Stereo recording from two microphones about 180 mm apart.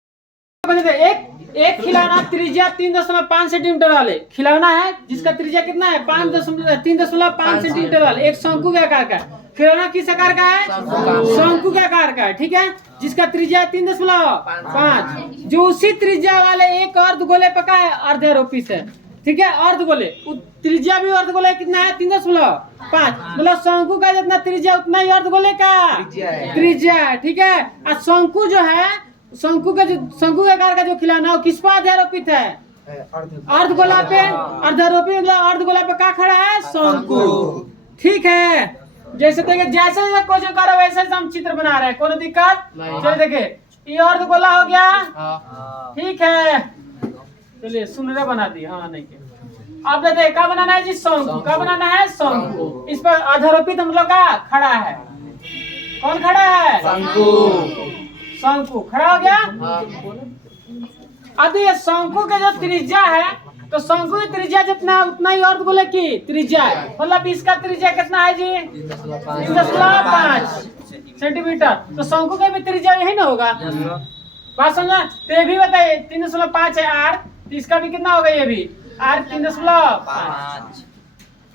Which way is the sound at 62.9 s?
5° right (ahead or behind).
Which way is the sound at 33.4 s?
50° right (ahead or behind).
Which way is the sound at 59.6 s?
50° left (ahead or behind).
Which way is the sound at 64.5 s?
15° right (ahead or behind).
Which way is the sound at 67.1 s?
10° right (ahead or behind).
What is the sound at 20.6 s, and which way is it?
A man's voice, 35° right (ahead or behind).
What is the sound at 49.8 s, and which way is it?
A woman's voice, 10° right (ahead or behind).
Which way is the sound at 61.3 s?
20° right (ahead or behind).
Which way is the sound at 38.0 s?
55° right (ahead or behind).